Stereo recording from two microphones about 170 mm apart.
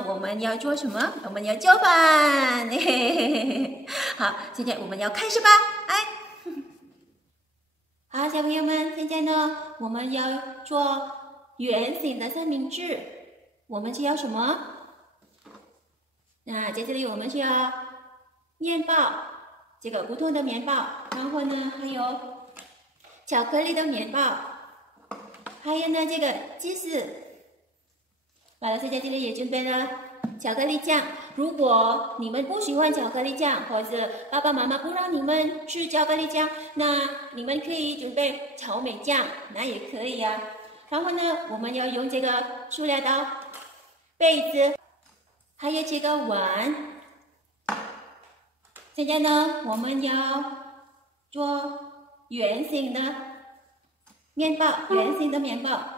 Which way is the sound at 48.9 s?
35° right (ahead or behind).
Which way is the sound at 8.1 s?
40° right (ahead or behind).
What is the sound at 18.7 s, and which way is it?
A woman's voice, 45° right (ahead or behind).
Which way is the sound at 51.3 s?
35° right (ahead or behind).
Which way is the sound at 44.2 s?
45° right (ahead or behind).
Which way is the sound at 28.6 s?
40° right (ahead or behind).